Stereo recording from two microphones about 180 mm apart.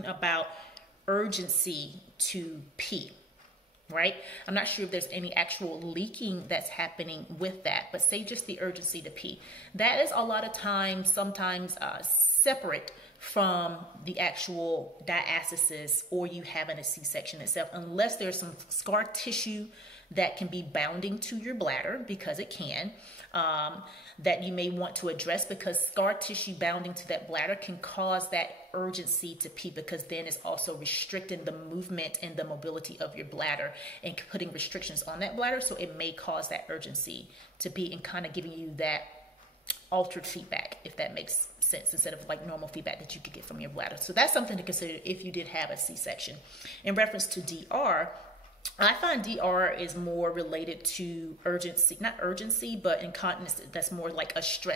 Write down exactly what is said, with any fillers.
about urgency to pee, right? I'm not sure if there's any actual leaking that's happening with that, but say just the urgency to pee. That is a lot of times, sometimes uh, separate from the actual diastasis, or you having a C-section itself, unless there's some scar tissue that can be bounding to your bladder, because it can, um, that you may want to address, because scar tissue bounding to that bladder can cause that urgency to pee, because then it's also restricting the movement and the mobility of your bladder and putting restrictions on that bladder. So it may cause that urgency to pee and kind of giving you that altered feedback, if that makes sense, instead of like normal feedback that you could get from your bladder. So that's something to consider if you did have a C-section. In reference to D R, I find D R is more related to urgency, not urgency, but incontinence. That's more like a stress.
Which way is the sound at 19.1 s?
5° left (ahead or behind).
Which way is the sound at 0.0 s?
65° left (ahead or behind).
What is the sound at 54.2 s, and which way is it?
Speech, 5° left (ahead or behind).